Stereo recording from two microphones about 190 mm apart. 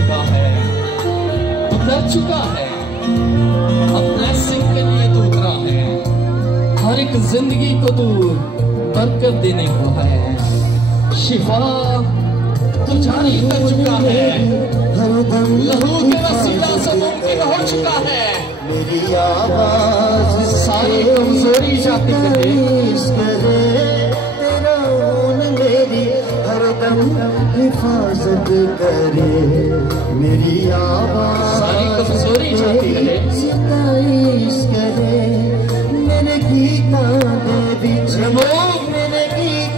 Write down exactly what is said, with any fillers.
है, उतर चुका है, अपने सिंह के लिए तू उतरा है, हर एक जिंदगी को तू बरकत देने को है, शिफा तू जारी कर चुका है, लहू के वसीला से मुमकिन हो चुका है, मेरी आवाज सारी कमजोरी जाती करे, तेरा मेरी हरदम हिफाजत करे, मेरी आवाज सारी कमजोरी जाती रहे, सिताइश करे, मेरे गीता दे बिच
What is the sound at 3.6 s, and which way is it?
Music, 60° left (ahead or behind).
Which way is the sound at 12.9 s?
55° left (ahead or behind).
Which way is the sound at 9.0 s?
60° left (ahead or behind).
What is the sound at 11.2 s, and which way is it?
Speech, 55° left (ahead or behind).